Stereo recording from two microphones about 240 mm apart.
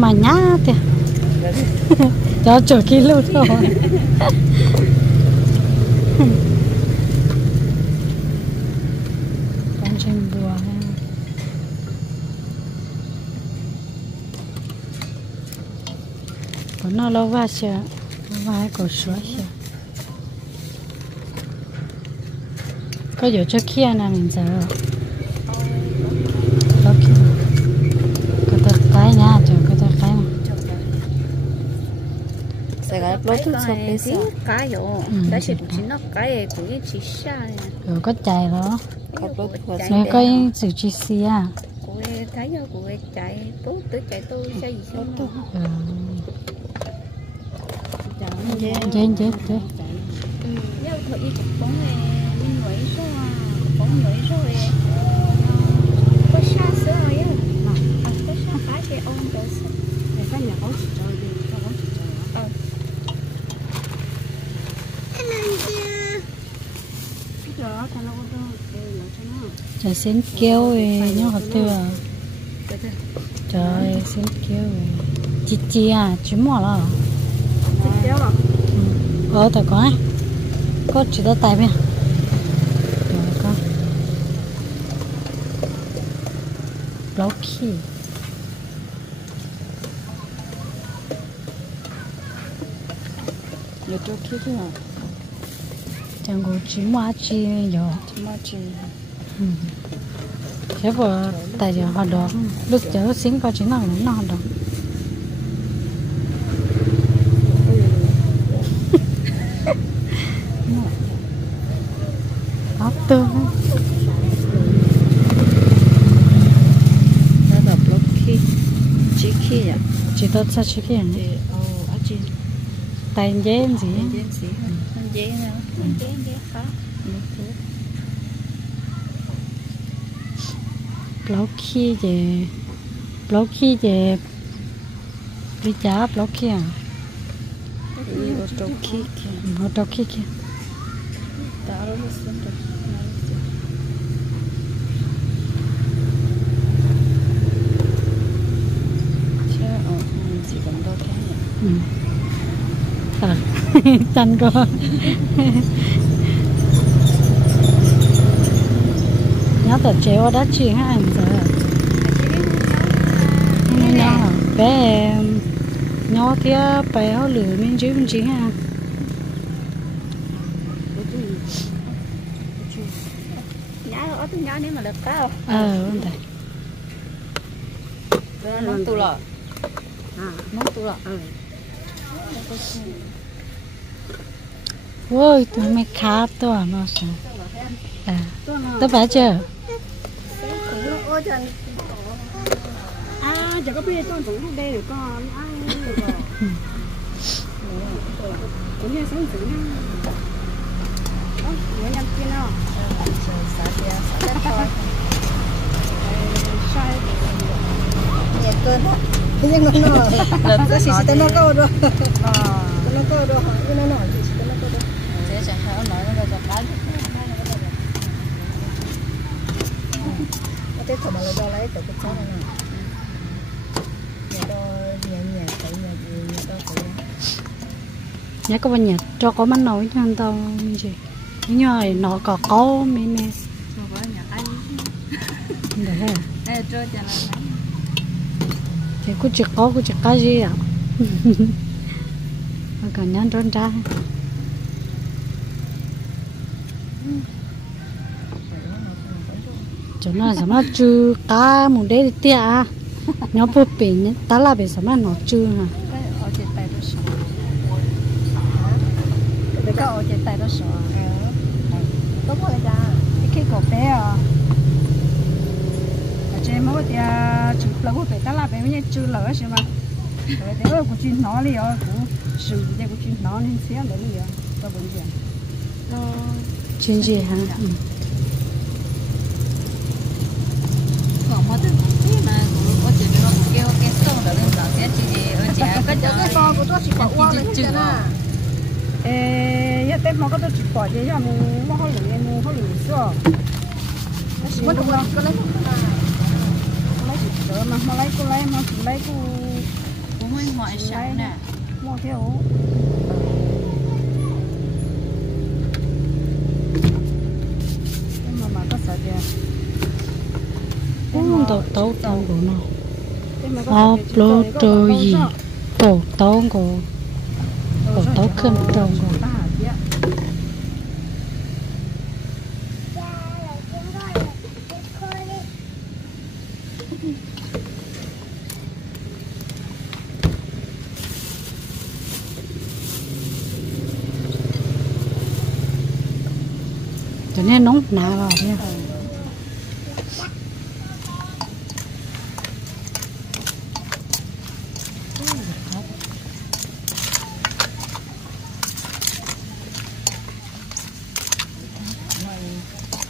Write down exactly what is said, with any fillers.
Manyak ya. Cocok kilo tuh. Pancing buahnya. Còn nó lâu quá chưa, vài cổ sữa chưa. Có nhiều chỗ kia nè mình giờ. Đó kia. Có tờ cái nha, chờ có tờ cái mà. Sẽ cái lót thuốc sốt cái gì? Cái rồi, đã chỉ chỉ nó cái cũng chỉ xa này. Rồi có chạy đó. Có lót thuốc. Rồi có sự chỉ xí à. Cô thấy rồi, cô chạy tốt, tới chạy tôi sao gì sao? Dễ dễ dễ dễ. Nếu thử chụp bóng này mình nói số à, bóng nói số này có xa xưa rồi á, có xa cái cái ông đó xưa. Này cái nhà ông chỉ chơi đi, ông chỉ chơi. Ờ. Hello dear. Cái đó thằng nó có đây là cho nó. Trời xin kêu rồi nhớ học từ. Trời xin kêu rồi. Chị chị à, chú mỏ là. Ờ, tại có ấy. Có chỉ có tay bên. Rồi con. Lucky. Nhiều chỗ kia chứ hả? Chẳng có chỉ mua chi rồi. Chỉ mua chi. Thế vừa tại giờ họ đó lúc chờ xin có chỉ nào nó họ đó. Tư nó đọc lúc khi chỉ khi à chỉ tốt sao chỉ khi này ở trên tay dễ gì dễ gì dễ nào dễ dễ khó lúc khi về lúc khi về đi trả lúc khi à lúc khi lúc khi kia à, chăn con nhớ tập chéo đã chuyện ha anh sợ nhớ bé nhớ kia bé họ lửa mình chứ mình chỉ ha nhớ tôi nhớ nếu mà được cá không ờ vấn đề nó tu lợ à nó tu lợ ừ ôi tụi mày khá to nó sao à tao phải chưa à giờ có biết con cũng đây được con ăn được rồi cũng như sống thử nha ơ muốn nhâm kia nào xả kia xả thôi sai nhẹ cơn á thế nhưng nó nó nó chỉ chỉ nó câu rồi nó câu rồi cái nó nổi chỉ chỉ nó câu rồi thế chẳng hạn nói nó là cái nó tiếp tục mà nó lấy từ cái chỗ này nè nhớ có bao nhiêu cho có món nổi cho anh tao như gì nhớ nó có có mẹ mẹ cho có nhà anh để ha ê cho cho nó thì cứ chỉ có cứ chỉ cái gì à mà cần nhắn trốn ra cho nó sao mà chú cá muốn để tiệt à nó bự bền ta là bị sao mà nó chú hả cái ở trên tay nó sọ, tốt rồi ra, cái cột bé à, ở trên mỗi thì chụp lâu cái ta là bé như chụp lâu ấy mà, rồi thế rồi cũng chụp nó đi rồi, cũng sử dụng cũng chụp nó nên xé được đi rồi, cho bệnh viện. Chuyên gì hả? Còn mà tức mà có chuyện nó cũng kêu cái sâu đó lên đó cái gì ở nhà cái cái con của tôi chỉ có uống lên chứ à. 에, 야, 때 먹어도 죽어. 얘 야, 뭐, 뭐 할래? 뭐 할래? 있어. 뭐 또 뭐? cái lấy một cái lấy được mà, mà lấy cô lấy mà chỉ lấy cô cũng hơi ngoại sản nè. Mua theo. Mà mà có sợ kìa. Ủa, tàu tàu tàu của nó. À, lô trôi gì? Tàu tàu của bộ tàu cơm trồng rồi. Cho nên nóng nà rồi nha.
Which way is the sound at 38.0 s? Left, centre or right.
Centre.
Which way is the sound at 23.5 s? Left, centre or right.
Centre.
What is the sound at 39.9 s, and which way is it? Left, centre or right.
A woman's voice, centre.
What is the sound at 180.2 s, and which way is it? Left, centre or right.
Speech, centre.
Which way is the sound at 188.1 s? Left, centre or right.
Centre.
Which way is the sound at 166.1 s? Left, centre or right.
Centre.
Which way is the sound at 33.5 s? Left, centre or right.
Left.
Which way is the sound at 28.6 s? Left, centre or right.
Centre.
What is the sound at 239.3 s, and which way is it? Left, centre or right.
Speech, centre.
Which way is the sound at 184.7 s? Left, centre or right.
Centre.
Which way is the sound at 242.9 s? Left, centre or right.
Centre.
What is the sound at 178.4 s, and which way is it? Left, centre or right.
Speech, right.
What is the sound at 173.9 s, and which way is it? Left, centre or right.
Speech, left.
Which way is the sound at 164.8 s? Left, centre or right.
Centre.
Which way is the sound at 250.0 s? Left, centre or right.
Centre.